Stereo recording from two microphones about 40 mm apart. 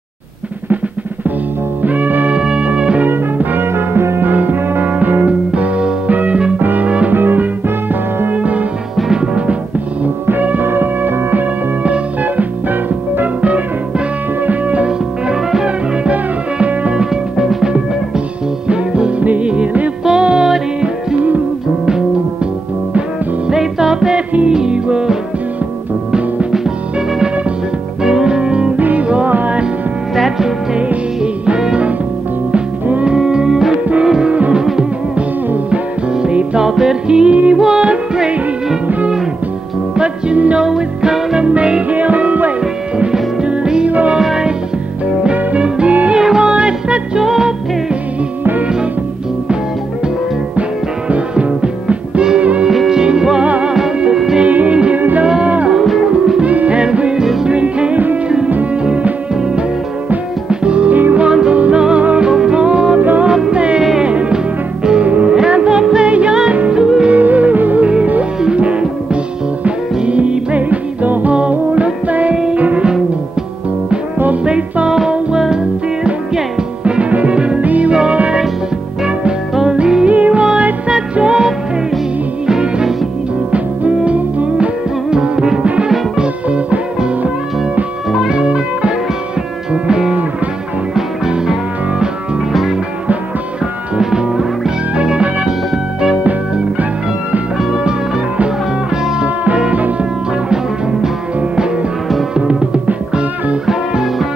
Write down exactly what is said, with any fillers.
Thought that he was great, but you know his color made him wait. Mister Leroy, Mister Leroy, set your pace. Pitching was the thing you loved, and when his dream came true, he won the love of all the fans and the players. Baseball was his game. Mister Leroy, oh Leroy, set your pace. Mm-hmm.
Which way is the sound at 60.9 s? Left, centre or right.
Right.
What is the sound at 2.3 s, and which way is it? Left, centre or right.
Music, right.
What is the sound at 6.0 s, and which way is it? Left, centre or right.
Music, right.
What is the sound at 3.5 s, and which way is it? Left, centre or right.
Music, right.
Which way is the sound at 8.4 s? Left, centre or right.
Right.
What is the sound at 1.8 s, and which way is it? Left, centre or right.
Music, right.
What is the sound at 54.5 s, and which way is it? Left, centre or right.
Music, right.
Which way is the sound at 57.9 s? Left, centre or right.
Right.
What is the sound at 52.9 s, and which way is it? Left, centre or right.
Music, centre.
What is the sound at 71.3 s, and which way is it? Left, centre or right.
Music, right.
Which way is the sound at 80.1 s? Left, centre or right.
Right.